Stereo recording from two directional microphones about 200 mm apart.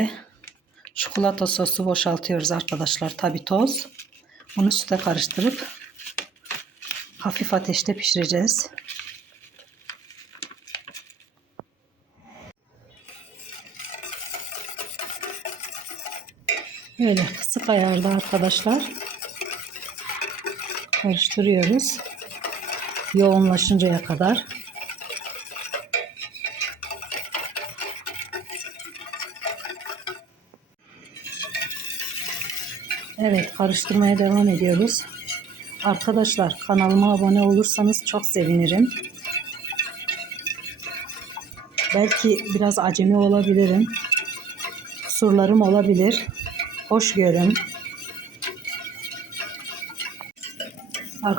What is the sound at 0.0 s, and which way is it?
Whispering, 5° left (ahead or behind).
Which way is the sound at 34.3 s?
20° right (ahead or behind).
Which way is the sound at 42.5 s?
20° right (ahead or behind).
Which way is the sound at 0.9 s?
10° left (ahead or behind).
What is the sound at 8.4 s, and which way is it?
Speech, 15° left (ahead or behind).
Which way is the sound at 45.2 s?
20° right (ahead or behind).